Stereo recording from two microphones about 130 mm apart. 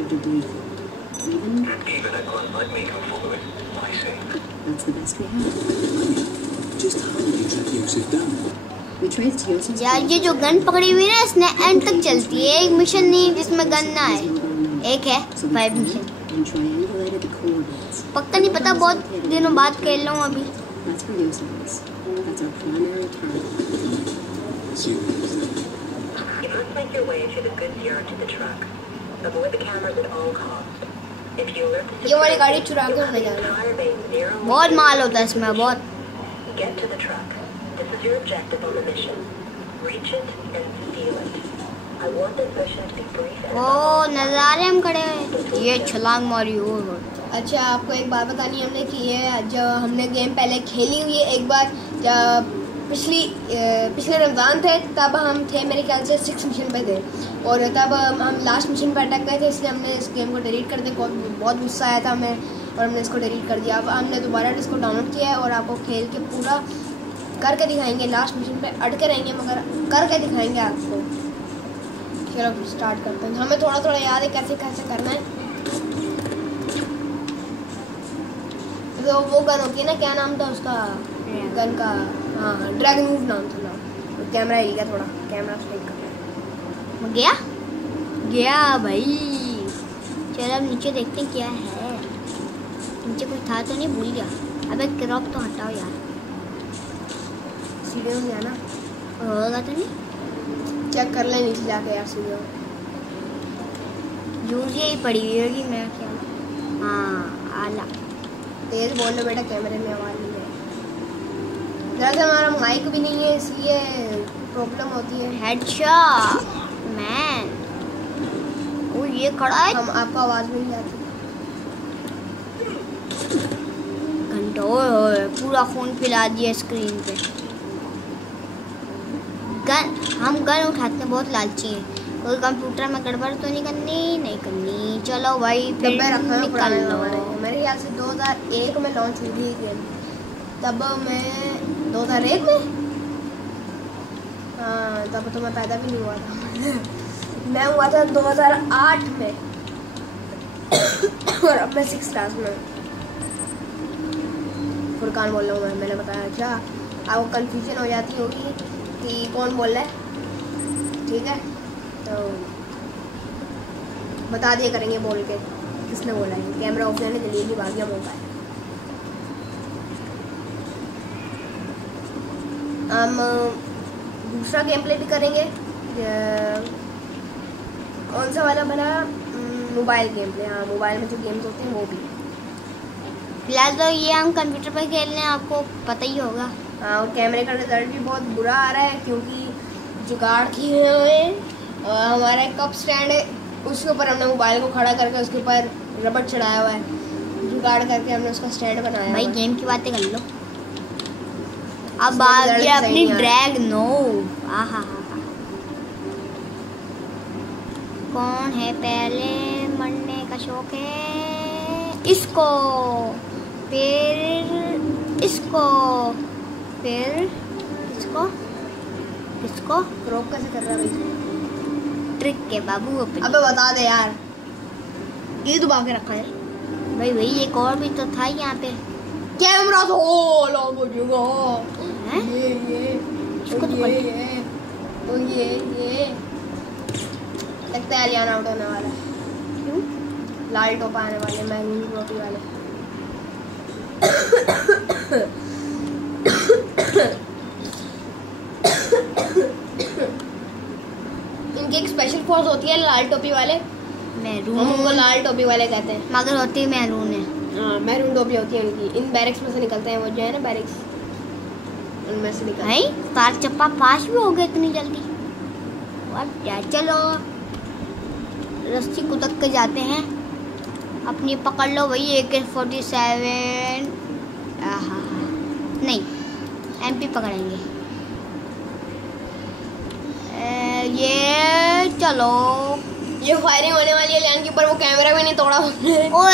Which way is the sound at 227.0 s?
5° left (ahead or behind).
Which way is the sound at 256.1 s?
Centre (ahead or behind).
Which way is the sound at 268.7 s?
45° left (ahead or behind).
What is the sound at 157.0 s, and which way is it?
A woman's voice, 20° right (ahead or behind).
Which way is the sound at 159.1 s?
25° right (ahead or behind).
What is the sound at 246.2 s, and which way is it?
Cough, 30° right (ahead or behind).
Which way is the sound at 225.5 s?
75° right (ahead or behind).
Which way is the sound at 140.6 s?
30° right (ahead or behind).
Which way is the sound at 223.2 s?
25° right (ahead or behind).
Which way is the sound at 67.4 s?
25° right (ahead or behind).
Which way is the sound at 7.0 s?
50° left (ahead or behind).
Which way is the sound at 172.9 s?
20° right (ahead or behind).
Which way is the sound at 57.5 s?
30° right (ahead or behind).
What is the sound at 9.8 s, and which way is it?
A child's voice, 5° left (ahead or behind).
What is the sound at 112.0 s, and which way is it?
Child singing, 25° right (ahead or behind).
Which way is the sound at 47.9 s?
30° right (ahead or behind).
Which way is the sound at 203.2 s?
5° left (ahead or behind).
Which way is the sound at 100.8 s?
25° right (ahead or behind).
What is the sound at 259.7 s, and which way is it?
A woman's voice, 40° right (ahead or behind).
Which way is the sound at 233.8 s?
25° right (ahead or behind).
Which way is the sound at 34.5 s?
5° left (ahead or behind).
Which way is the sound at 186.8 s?
15° right (ahead or behind).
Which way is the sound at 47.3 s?
35° right (ahead or behind).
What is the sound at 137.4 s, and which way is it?
A woman's voice, 25° right (ahead or behind).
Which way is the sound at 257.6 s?
45° right (ahead or behind).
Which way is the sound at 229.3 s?
25° right (ahead or behind).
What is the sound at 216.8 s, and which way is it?
Speech, 5° left (ahead or behind).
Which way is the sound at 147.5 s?
25° right (ahead or behind).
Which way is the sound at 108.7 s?
25° right (ahead or behind).